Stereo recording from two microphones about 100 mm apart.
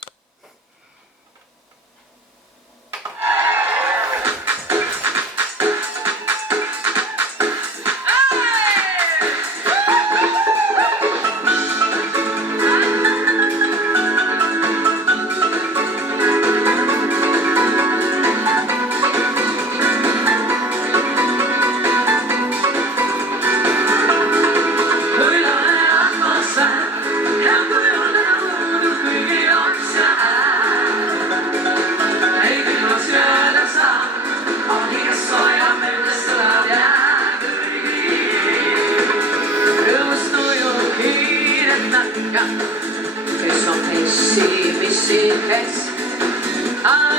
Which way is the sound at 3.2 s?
20° right (ahead or behind).